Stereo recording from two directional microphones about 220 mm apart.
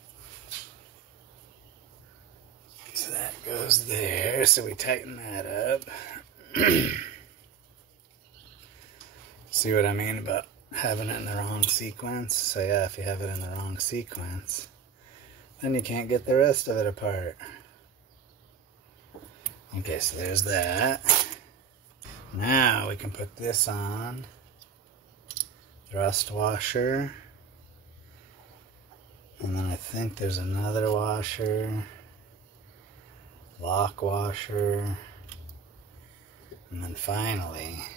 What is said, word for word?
So that goes there, so we tighten that up. See what I mean about having it in the wrong sequence? So yeah, if you have it in the wrong sequence, then you can't get the rest of it apart. Okay, so there's that. Now we can put this on. Thrust washer. And then I think there's another washer. Lock washer. And then finally,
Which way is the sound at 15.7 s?
35° left (ahead or behind).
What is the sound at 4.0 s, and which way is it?
Speech, 40° left (ahead or behind).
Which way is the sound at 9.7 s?
40° left (ahead or behind).